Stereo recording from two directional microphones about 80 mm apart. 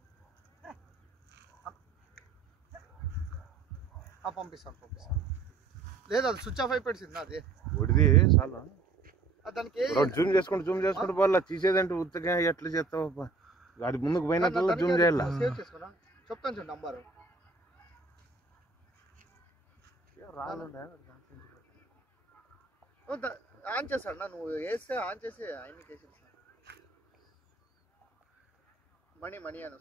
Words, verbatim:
పంపిస్తాను పంపిస్తాను లేదు అది స్విచ్ ఆఫ్ అయిపోయింది అది ఒడిది చాలా దానికి జూమ్ చేసుకుంటూ జూమ్ చేసుకుంటూ పోవాలా తీసేదంటే ఉత్తగా ఎట్లా చేస్తావు అది ముందుకు పోయినట్ల జూమ్ చేయాలా సేవ్ చేసుకున్నా చెప్తాను చూడు నంబర్ రాలండి ఆన్ చేస్తాడు నా నువ్వు వేస్తే ఆన్ చేసి ఆయనకి వేసేస్తా మనీ మనీ అని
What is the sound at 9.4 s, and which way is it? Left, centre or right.
Speech, centre.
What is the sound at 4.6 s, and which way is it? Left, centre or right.
Speech, centre.